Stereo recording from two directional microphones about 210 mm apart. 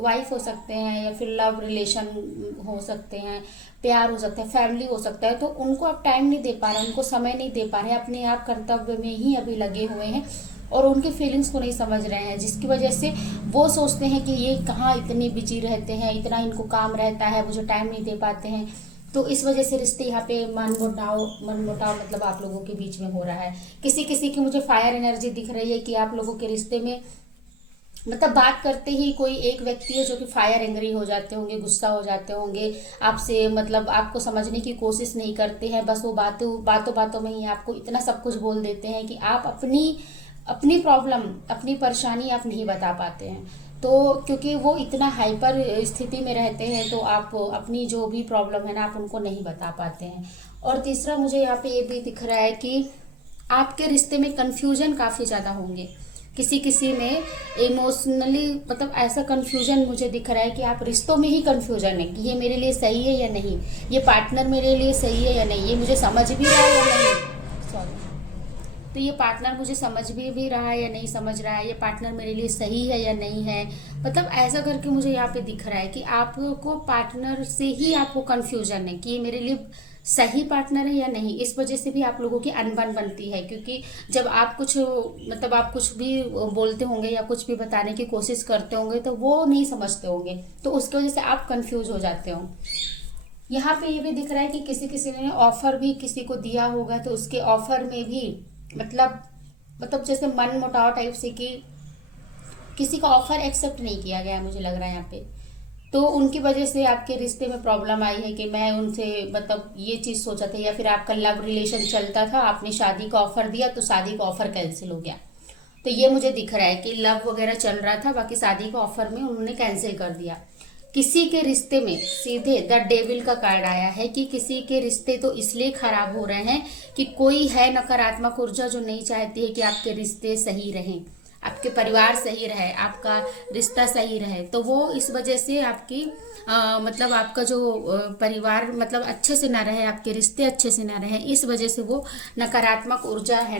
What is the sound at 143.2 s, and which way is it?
A woman's voice, 45° right (ahead or behind).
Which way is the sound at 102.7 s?
35° right (ahead or behind).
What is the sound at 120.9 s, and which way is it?
A woman's voice, 45° right (ahead or behind).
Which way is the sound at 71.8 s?
50° right (ahead or behind).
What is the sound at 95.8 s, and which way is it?
A woman's voice, 35° right (ahead or behind).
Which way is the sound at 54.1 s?
50° right (ahead or behind).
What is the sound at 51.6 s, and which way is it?
A woman's voice, 40° right (ahead or behind).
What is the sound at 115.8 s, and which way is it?
A woman's voice, 35° right (ahead or behind).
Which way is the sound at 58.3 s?
45° right (ahead or behind).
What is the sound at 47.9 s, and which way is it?
A woman's voice, 30° right (ahead or behind).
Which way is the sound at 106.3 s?
35° right (ahead or behind).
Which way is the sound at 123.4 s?
45° right (ahead or behind).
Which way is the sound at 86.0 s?
45° right (ahead or behind).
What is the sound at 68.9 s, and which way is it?
A woman's voice, 50° right (ahead or behind).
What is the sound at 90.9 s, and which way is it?
A woman's voice, 35° right (ahead or behind).